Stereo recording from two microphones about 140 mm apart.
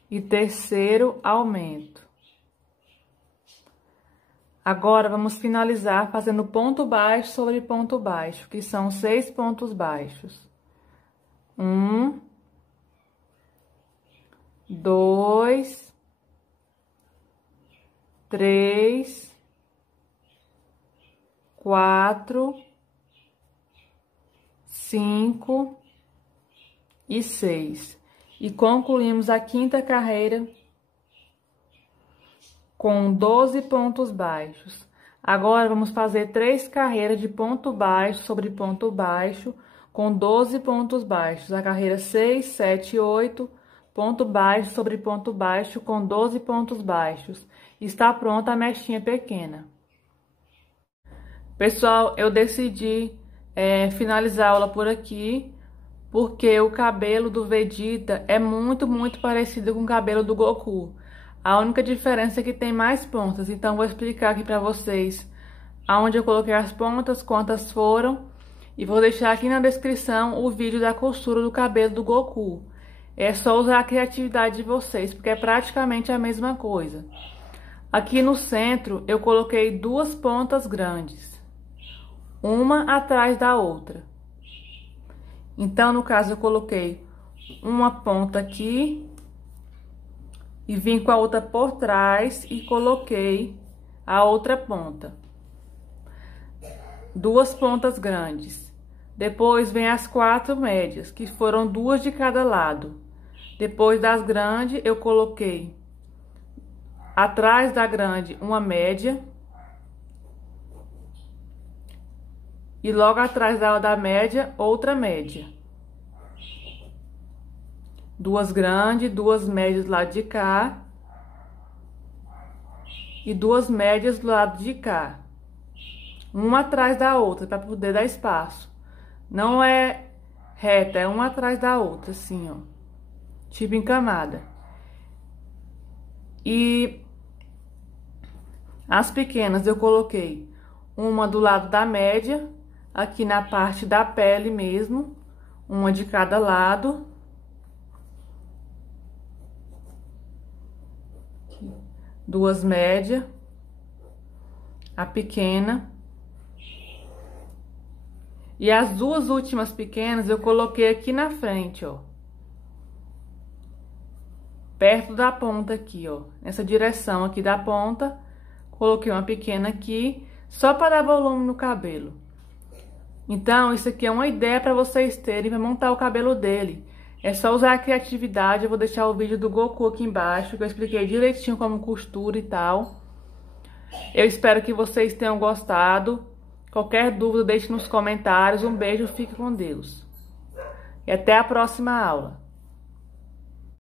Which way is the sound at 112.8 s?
15° left (ahead or behind).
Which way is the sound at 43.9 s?
40° left (ahead or behind).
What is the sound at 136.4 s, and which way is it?
A woman's voice, 15° left (ahead or behind).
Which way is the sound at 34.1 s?
10° left (ahead or behind).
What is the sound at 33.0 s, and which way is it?
Speech, 35° left (ahead or behind).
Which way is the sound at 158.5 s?
10° left (ahead or behind).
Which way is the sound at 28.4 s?
40° left (ahead or behind).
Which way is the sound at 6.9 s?
35° left (ahead or behind).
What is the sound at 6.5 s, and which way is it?
Speech, 50° left (ahead or behind).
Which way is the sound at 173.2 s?
10° left (ahead or behind).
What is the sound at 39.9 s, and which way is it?
Speech, 35° left (ahead or behind).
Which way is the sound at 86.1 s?
25° left (ahead or behind).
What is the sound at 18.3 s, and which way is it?
A woman's voice, 15° left (ahead or behind).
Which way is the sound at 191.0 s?
15° left (ahead or behind).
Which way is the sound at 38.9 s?
25° left (ahead or behind).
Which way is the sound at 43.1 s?
35° left (ahead or behind).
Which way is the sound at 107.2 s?
15° left (ahead or behind).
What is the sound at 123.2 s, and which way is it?
Speech, 15° left (ahead or behind).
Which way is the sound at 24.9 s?
15° left (ahead or behind).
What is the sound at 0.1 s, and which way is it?
A woman's voice, 15° left (ahead or behind).